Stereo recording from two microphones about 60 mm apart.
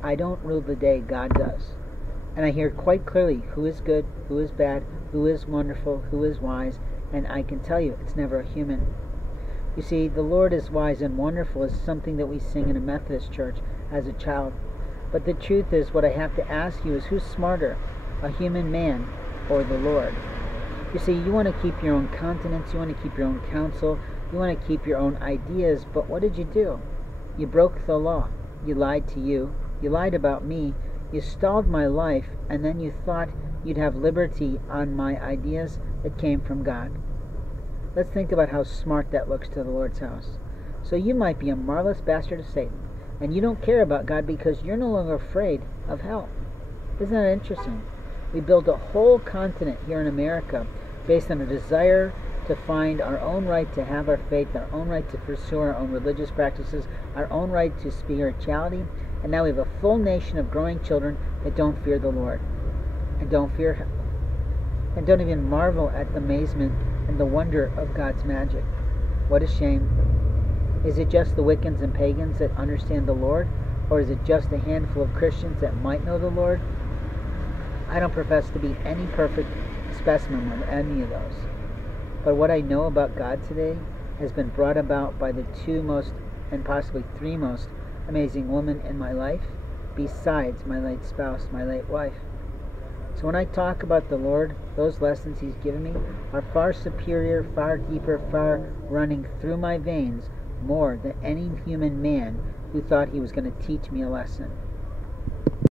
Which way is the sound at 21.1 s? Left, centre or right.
Centre.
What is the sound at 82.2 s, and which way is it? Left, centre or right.
Speech, centre.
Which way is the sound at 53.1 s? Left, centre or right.
Left.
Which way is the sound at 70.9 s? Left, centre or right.
Centre.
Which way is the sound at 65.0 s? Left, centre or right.
Centre.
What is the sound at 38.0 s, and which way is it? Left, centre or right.
Speech, centre.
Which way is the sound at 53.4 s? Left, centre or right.
Centre.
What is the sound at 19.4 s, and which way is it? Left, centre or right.
Speech, left.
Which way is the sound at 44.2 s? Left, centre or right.
Centre.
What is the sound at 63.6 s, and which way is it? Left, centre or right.
Speech, centre.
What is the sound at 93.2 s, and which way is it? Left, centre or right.
Speech, centre.